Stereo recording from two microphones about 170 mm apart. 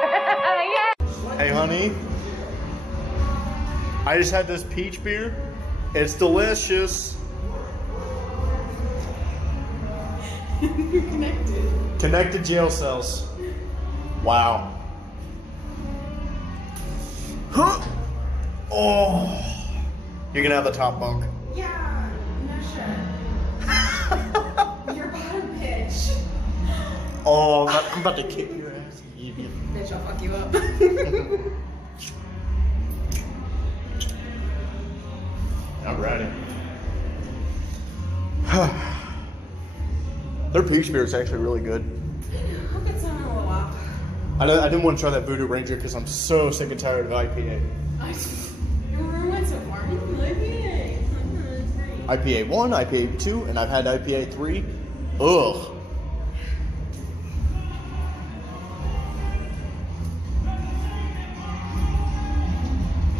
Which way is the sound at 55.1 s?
30° right (ahead or behind).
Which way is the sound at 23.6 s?
5° right (ahead or behind).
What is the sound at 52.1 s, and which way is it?
A man's voice, 30° right (ahead or behind).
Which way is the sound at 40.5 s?
30° right (ahead or behind).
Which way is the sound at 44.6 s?
15° right (ahead or behind).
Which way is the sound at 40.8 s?
10° right (ahead or behind).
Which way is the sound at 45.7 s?
20° right (ahead or behind).